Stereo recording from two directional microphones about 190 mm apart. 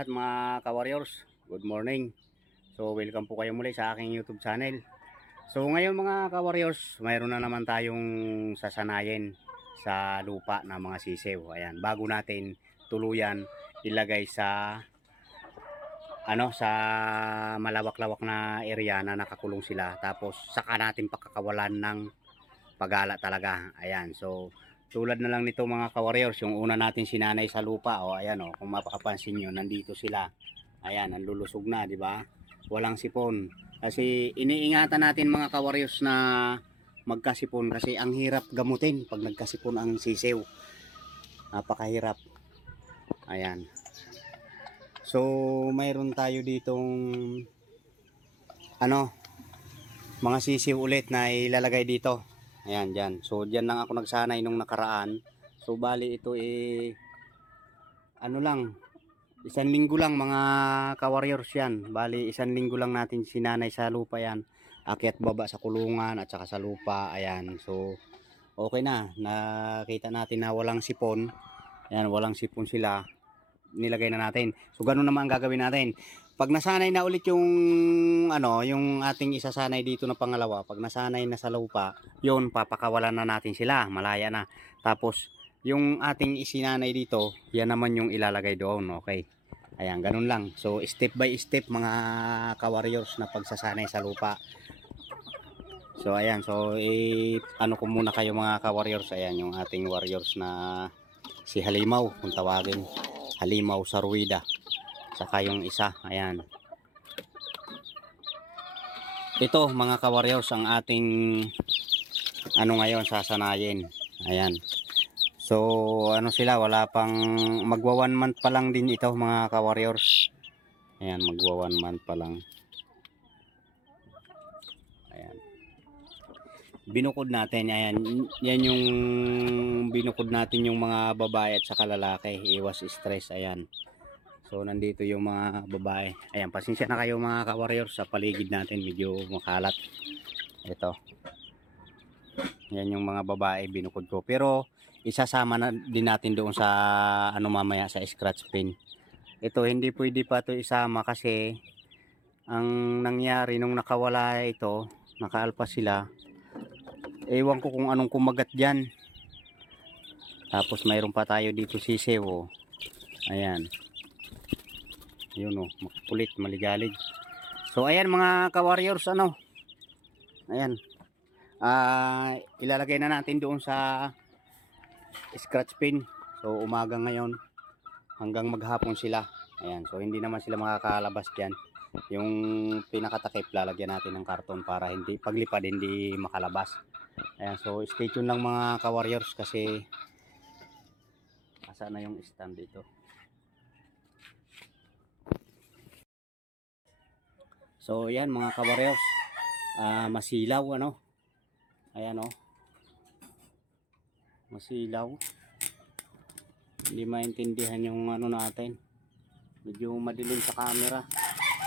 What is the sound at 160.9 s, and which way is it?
Speech, 20° right (ahead or behind).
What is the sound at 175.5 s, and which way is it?
Speech, 10° right (ahead or behind).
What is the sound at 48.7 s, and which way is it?
Speech, 20° right (ahead or behind).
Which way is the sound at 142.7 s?
10° right (ahead or behind).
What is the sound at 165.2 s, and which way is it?
Speech, 5° right (ahead or behind).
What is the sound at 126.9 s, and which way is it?
Speech, 40° right (ahead or behind).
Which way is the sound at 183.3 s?
35° right (ahead or behind).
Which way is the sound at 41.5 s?
25° right (ahead or behind).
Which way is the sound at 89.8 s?
20° right (ahead or behind).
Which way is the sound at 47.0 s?
35° right (ahead or behind).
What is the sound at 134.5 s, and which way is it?
Speech, 50° right (ahead or behind).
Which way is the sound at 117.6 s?
15° right (ahead or behind).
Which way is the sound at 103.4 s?
20° right (ahead or behind).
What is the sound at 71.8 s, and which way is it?
Speech, 40° right (ahead or behind).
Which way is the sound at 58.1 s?
40° right (ahead or behind).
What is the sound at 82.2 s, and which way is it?
Speech, 25° right (ahead or behind).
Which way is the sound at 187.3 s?
Centre (ahead or behind).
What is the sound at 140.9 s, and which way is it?
Speech, 15° right (ahead or behind).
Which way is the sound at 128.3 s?
30° right (ahead or behind).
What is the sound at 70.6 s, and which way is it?
Speech, 10° right (ahead or behind).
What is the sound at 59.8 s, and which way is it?
Speech, 20° right (ahead or behind).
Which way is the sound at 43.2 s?
20° right (ahead or behind).